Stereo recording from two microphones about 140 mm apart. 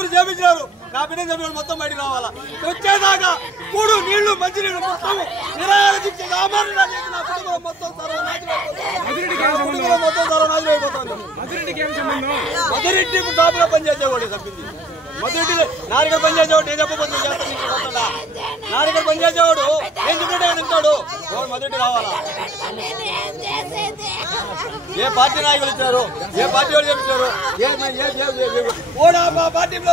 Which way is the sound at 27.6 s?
20° left (ahead or behind).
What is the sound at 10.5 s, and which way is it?
A man's voice, 15° left (ahead or behind).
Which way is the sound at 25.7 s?
15° left (ahead or behind).